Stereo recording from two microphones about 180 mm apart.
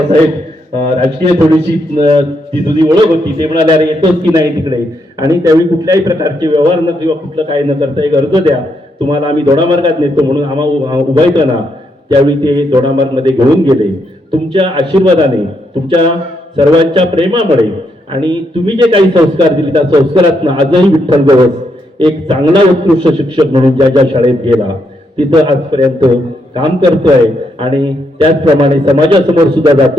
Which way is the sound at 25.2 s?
30° right (ahead or behind).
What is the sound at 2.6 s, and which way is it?
A man's voice, 25° right (ahead or behind).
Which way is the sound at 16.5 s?
25° right (ahead or behind).